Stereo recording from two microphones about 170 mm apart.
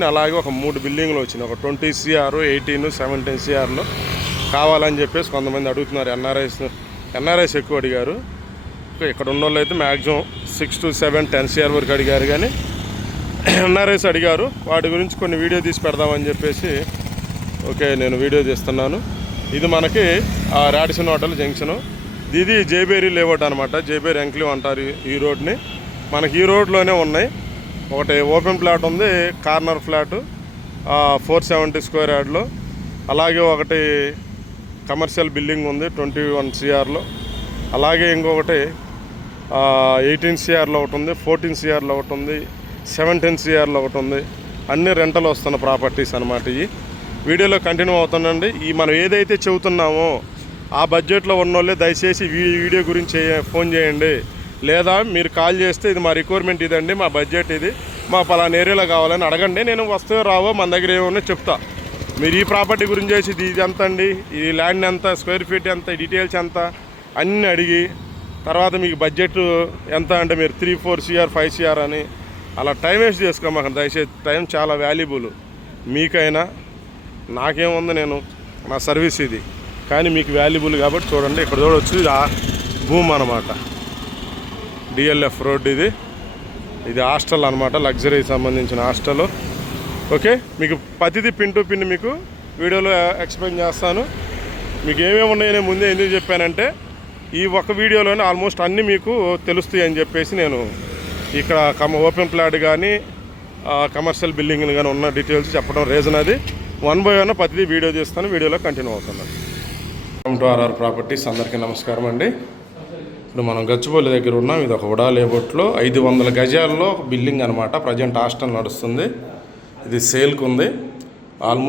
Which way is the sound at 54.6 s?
25° right (ahead or behind).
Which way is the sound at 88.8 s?
10° right (ahead or behind).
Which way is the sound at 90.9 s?
15° right (ahead or behind).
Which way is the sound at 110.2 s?
5° right (ahead or behind).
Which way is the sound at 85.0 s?
15° right (ahead or behind).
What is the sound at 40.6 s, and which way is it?
Speech, 20° right (ahead or behind).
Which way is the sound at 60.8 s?
5° right (ahead or behind).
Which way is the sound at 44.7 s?
20° right (ahead or behind).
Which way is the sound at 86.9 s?
15° right (ahead or behind).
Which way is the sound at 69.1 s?
Centre (ahead or behind).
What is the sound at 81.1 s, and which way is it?
Speech, 10° right (ahead or behind).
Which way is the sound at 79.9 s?
35° right (ahead or behind).